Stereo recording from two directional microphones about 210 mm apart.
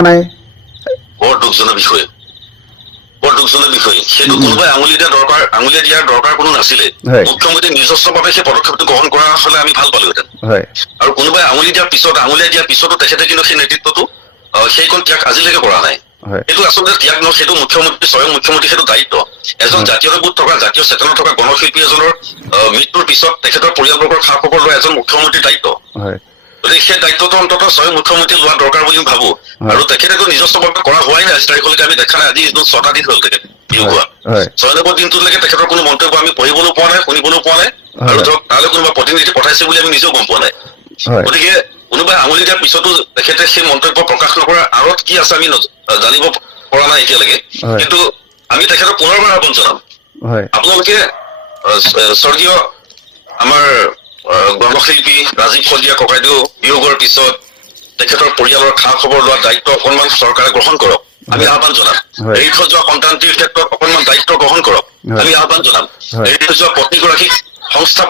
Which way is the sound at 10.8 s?
45° left (ahead or behind).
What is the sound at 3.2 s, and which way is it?
A man's voice, 50° left (ahead or behind).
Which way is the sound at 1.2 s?
50° left (ahead or behind).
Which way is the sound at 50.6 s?
45° left (ahead or behind).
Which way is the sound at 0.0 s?
15° left (ahead or behind).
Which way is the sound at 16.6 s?
50° left (ahead or behind).